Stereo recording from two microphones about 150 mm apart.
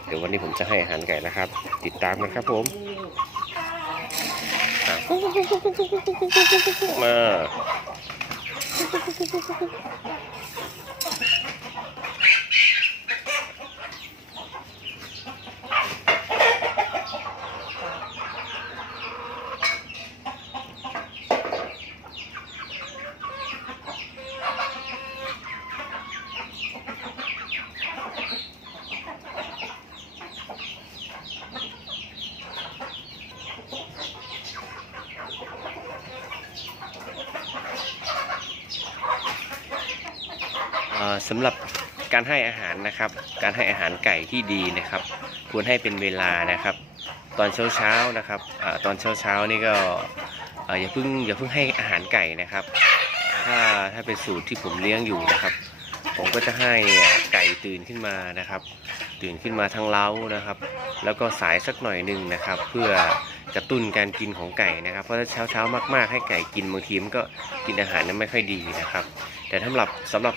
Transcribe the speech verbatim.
เดี๋ยววันนี้ผมจะให้อาหารไก่นะครับติดตามกันครับผมมาสำหรับการให้อาหารนะครับการให้อาหารไก่ที่ดีนะครับควรให้เป็นเวลานะครับตอนเช้าเช้านะครับอตอนเช้าเช้านี่ก็อย่าเพิ่งอย่าเพิ่งให้อาหารไก่นะครับถ้าถ้าเป็นสูตรที่ผมเลี้ยงอยู่นะครับผมก็จะให้ไก่ตื่นขึ้นมานะครับตื่นขึ้นมาทั้งเล้านะครับแล้วก็สายสักหน่อยหนึ่งนะครับเพื่อกระตุ้นการกินของไก่นะครับเพราะถ้าเช้าเช้ามากๆให้ไก่กินบางทีมันก็กินอาหารนั้นไม่ค่อยดีนะครับแต่สำหรับสำหรับ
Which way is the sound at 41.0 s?
10° right (ahead or behind).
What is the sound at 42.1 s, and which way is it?
Speech, 5° right (ahead or behind).